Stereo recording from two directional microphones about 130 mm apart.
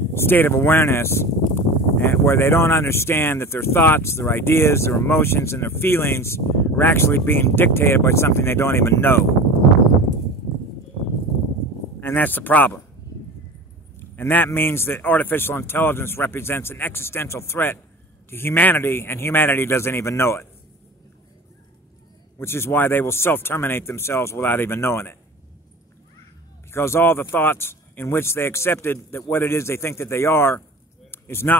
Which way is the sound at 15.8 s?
20° left (ahead or behind).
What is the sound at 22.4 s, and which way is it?
Speech, 20° left (ahead or behind).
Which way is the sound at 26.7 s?
20° left (ahead or behind).